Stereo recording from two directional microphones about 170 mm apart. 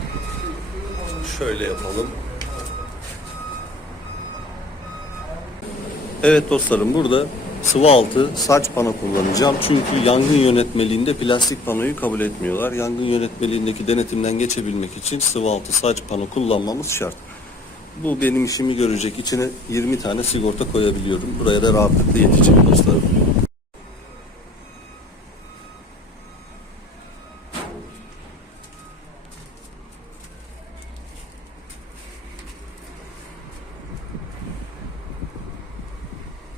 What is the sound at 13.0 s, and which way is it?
Speech, 35° left (ahead or behind).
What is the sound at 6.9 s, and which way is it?
Speech, 30° left (ahead or behind).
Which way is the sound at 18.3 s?
20° left (ahead or behind).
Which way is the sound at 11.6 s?
10° left (ahead or behind).